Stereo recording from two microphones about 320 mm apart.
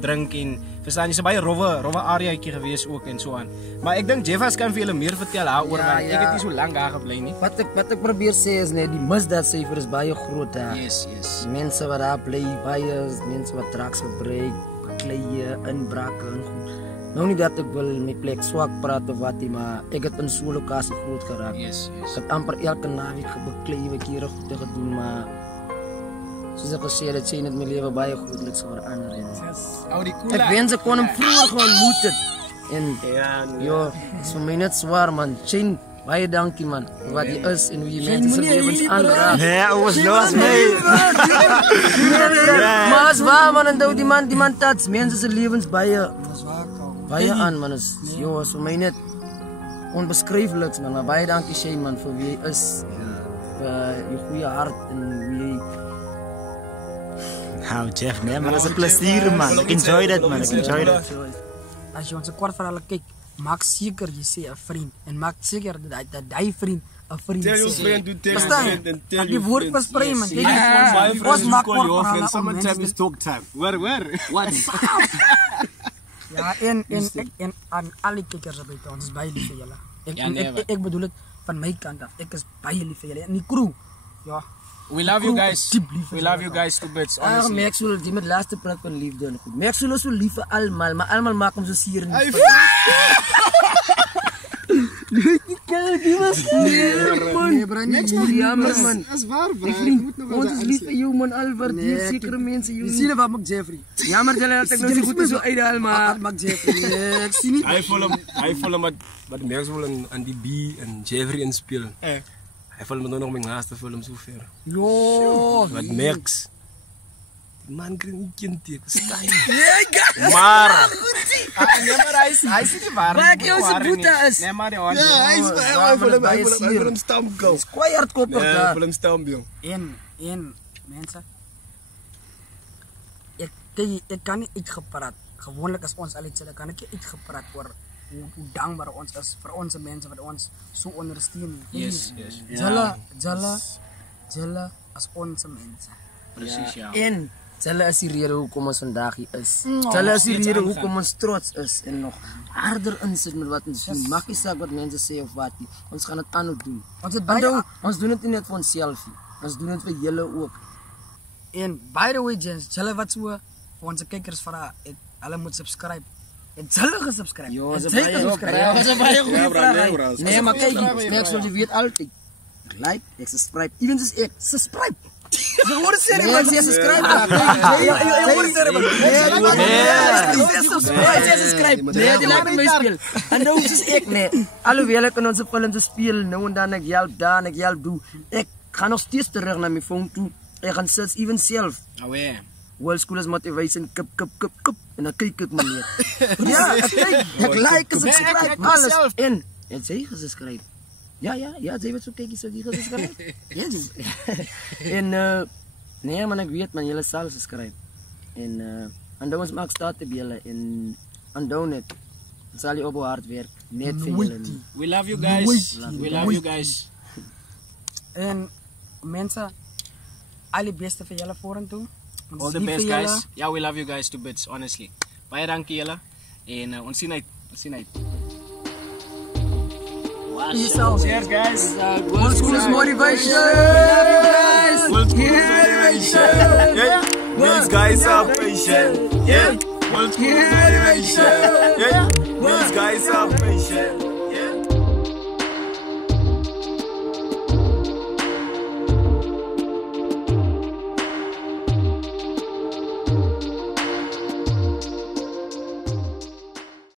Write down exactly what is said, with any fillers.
drink en verstaan jy, so baie rowwe rowwe areaatjie gewees ook en so aan. Maar ek dink Jeffas kan vir julle meer vertel daaroor ja, want ja. ek het nie so lank daar gebly nie. Wat ek wat ek probeer sê is net die misdaadsyfer is baie groot daar. Yes, yes. Mense wat daar bly, baie mense wat drugs gebruik, kleie inbrake en goed. Nou nie dat ek wil my plek swak praat of wat nie, maar ek het in so 'n lokasie groot geraak. Yes, yes. Ek het amper elke naweek gebeklei, ek hier goede gedoen, maar soos ek gesê het, sien dit my lewe baie grootliks verander. Yes. Oh, die cool. Ek wens ek kon hom vroeger geontmoet het. En ja, nee. Jo, is vir my net swaar man. Sien, baie dankie man, wat jy is en hoe jy mense se lewens aanraak. Nee, it was lost me. Maar as waar man, en nou die man, die man tats mense se lewens baie baie aan man, is jo, is vir my net onbeskryfliks man, maar baie dankie Shane man, vir wie jy is, vir jou goeie hart en wie jy nou Jeff, nee man, dat is een plezier man, ek enjoy dat man, ek enjoy dat. As jy ons een kwart verhaal kyk, maak seker jy sê 'n vriend en maak seker dat dat hy vriend 'n vriend sê. Tell your friend to tell your friend and tell your woord versprei man. Jy ons maak call your friend, sometimes is talk time. Where where? What's up? Ja, en en en aan al die kykers op buite, ons is baie lief vir julle. Ek ek ek bedoel dit van my kant af. Ek is baie lief vir julle en die crew. Ja. We love you guys. We love you guys to bits, honestly. Ah, Maxwell, die met laaste praat van liefde en goed. Maxwell is so lief vir almal, maar almal maak hom so seer nie. Jy kan dit was nee, bro, niks van jammer man. Dis waar, bro. Ons is lief vir jou man, Albert. Hier sekere mense jou. Sien wat maak Jeffrey. Jammer julle dat ek nou so goed so uithaal, maar maak Jeffrey. Ek sien nie. Hy voel hom, hy voel hom wat Maxwell en aan die B en Jeffrey inspel. Eh. Hy voel me nog mijn naaste film zo ver. Jo, wat Max. Die man krijgt niet kind tegen stijl. Maar nee, maar hij is hij is niet waar. Maar ik jou zijn boete is. Nee, maar die hoor. Ja, hij is hij voel hem hij voel hem stamp go. Is kwai hardkoper daar. Hij voel hem stamp jong. En en mensen. Ik ik kan niet iets gepraat. Gewoonlijk als ons al iets zeggen, kan ik iets gepraat worden. Hoe, hoe dankbaar ons is vir ons mense wat ons so ondersteun. Yes, yes. Julle, julle, julle as ons mense. Presies ja. En julle is die rede hoekom ons vandag hier is. Julle is die rede hoekom ons trots is en nog harder insit met wat ons doen. Maak nie saak wat mense sê of wat nie. Ons gaan dit aanhou doen. Ons het baie ons doen dit nie net vir onsself nie. Ons doen dit vir julle ook. En by the way, gents, julle wat so ons kykers vra, hulle moet subscribe. En julle gesubscribe. Jo, ze baie subscribe. Ons is baie goeie vraag. Nee, maar kyk, ek sou jy weet altyd. Like, ek subscribe. Even as ek subscribe. Jy hoor sê jy moet subscribe. Jy hoor sê jy moet subscribe. Nee, die laat my speel. En nou is ek nee. Alhoewel ek in ons films speel, nou en dan ek help dan, ek help doen. Ek gaan nog steeds terug na my phone toe. Ek gaan sit even self. Away. World School is motivation, kip, kip, kip, kip. En dan kyk ek meneer. Ja, ek kyk, ek like, subscribe, alles. En, en sy gesubscribe. Ja, ja, ja, sy wat so kyk, so die gesubscribe. Yes. En, uh, nee man, ek weet man, jylle sal subscribe. En, uh, en dan ons maak staat op jylle. En, en dan net, sal jy op hoe hard werk. Net vir jylle. We love you guys. We love you guys. En, mense, al die beste vir jylle vorentoe. All the best guys. Yeah, we love you guys to bits, honestly. Baie dankie julle. En uh, ons sien uit, ons sien uit. Peace out. Cheers guys. World School is motivation. We love you guys. World School is motivation. Yeah. These guys are patient. Yeah. World School is motivation. Yeah. These guys are patient.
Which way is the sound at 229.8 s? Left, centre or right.
Centre.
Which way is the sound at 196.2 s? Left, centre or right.
Right.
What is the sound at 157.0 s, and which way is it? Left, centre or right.
Speech, centre.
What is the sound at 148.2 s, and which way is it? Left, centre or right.
Speech, centre.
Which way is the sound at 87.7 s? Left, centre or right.
Centre.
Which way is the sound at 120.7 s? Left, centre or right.
Left.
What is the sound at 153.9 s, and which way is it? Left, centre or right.
Speech, left.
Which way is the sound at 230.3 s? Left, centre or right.
Centre.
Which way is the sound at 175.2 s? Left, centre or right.
Right.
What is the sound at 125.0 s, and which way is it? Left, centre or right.
A man's voice, right.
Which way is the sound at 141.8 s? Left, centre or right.
Centre.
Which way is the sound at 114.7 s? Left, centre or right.
Left.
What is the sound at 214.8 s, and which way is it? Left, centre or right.
A man's voice, right.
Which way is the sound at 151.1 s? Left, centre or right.
Centre.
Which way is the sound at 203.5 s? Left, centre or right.
Centre.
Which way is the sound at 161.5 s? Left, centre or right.
Centre.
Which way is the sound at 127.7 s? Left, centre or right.
Centre.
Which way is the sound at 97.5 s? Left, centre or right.
Centre.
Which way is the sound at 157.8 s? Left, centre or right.
Centre.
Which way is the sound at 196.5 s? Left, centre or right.
Centre.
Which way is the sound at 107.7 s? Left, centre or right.
Right.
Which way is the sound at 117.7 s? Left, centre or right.
Centre.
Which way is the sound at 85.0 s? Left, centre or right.
Centre.